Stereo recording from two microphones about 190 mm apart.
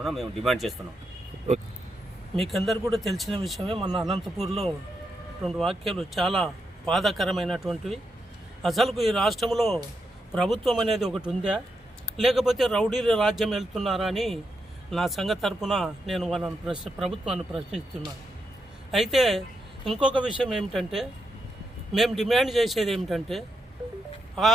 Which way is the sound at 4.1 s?
Centre (ahead or behind).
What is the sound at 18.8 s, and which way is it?
A man's voice, centre (ahead or behind).